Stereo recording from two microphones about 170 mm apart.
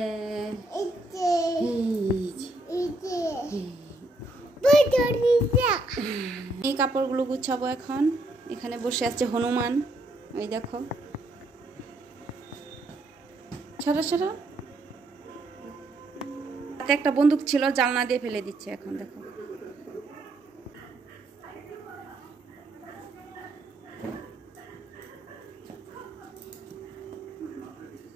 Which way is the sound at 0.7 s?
20° left (ahead or behind).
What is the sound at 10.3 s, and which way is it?
A woman's voice, 15° right (ahead or behind).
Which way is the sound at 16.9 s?
5° right (ahead or behind).